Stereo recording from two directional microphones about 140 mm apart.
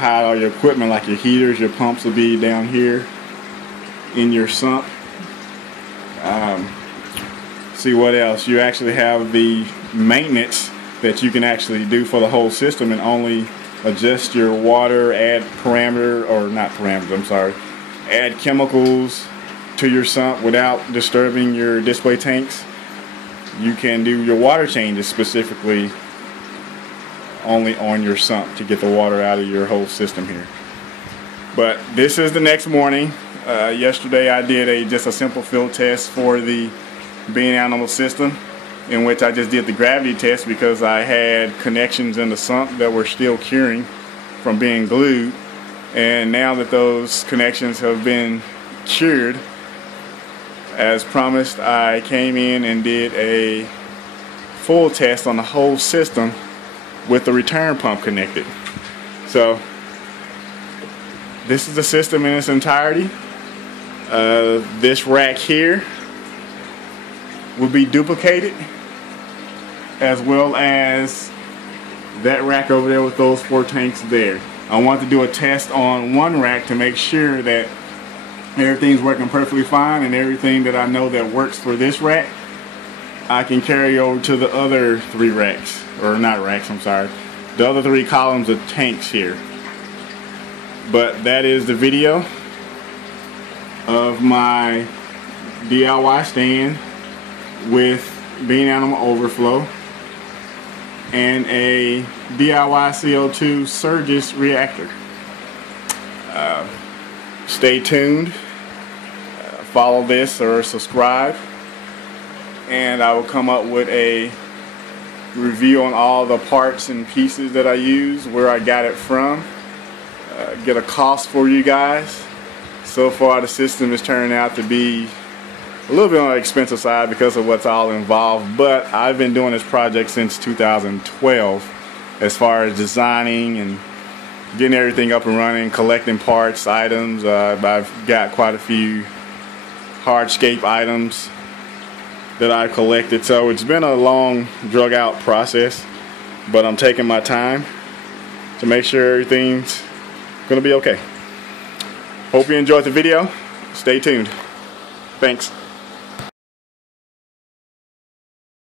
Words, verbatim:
hide all your equipment, like your heaters, your pumps will be down here in your sump. Um, see what else? You actually have the maintenance that you can actually do for the whole system and only adjust your water, add parameter, or not parameters, I'm sorry, add chemicals to your sump without disturbing your display tanks. You can do your water changes specifically only on your sump to get the water out of your whole system here. But this is the next morning. Uh, yesterday I did a just a simple field test for the being animal system, in which I just did the gravity test because I had connections in the sump that were still curing from being glued, and now that those connections have been cured, as promised, I came in and did a full test on the whole system with the return pump connected. So this is the system in its entirety. Uh, this rack here will be duplicated, as well as that rack over there with those four tanks there. I want to do a test on one rack to make sure that everything's working perfectly fine, and everything that I know that works for this rack I can carry over to the other three racks, or not racks, I'm sorry, the other three columns of tanks here. But that is the video of my D I Y stand with Being Animal Overflow and a D I Y C O two Surges reactor. Uh, stay tuned, uh, follow this or subscribe, and I will come up with a review on all the parts and pieces that I use, where I got it from, uh, get a cost for you guys. So far the system is turning out to be a little bit on the expensive side because of what's all involved, but I've been doing this project since two thousand twelve as far as designing and getting everything up and running, collecting parts, items. uh, I've got quite a few hardscape items that I've collected, so it's been a long drug out process, but I'm taking my time to make sure everything's gonna be okay. Hope you enjoyed the video. Stay tuned. Thanks.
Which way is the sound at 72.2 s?
25° left (ahead or behind).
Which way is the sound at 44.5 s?
20° left (ahead or behind).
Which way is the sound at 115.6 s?
15° left (ahead or behind).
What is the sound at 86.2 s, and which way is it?
Speech, 25° left (ahead or behind).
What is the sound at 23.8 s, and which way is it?
Speech, 15° left (ahead or behind).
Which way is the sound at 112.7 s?
20° left (ahead or behind).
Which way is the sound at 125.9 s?
35° left (ahead or behind).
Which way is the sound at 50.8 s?
5° left (ahead or behind).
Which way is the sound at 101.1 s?
35° left (ahead or behind).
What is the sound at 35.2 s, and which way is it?
Speech, 25° left (ahead or behind).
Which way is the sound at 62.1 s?
15° left (ahead or behind).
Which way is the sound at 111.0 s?
20° left (ahead or behind).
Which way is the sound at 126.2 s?
20° left (ahead or behind).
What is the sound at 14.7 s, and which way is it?
Speech, 25° left (ahead or behind).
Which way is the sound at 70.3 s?
15° left (ahead or behind).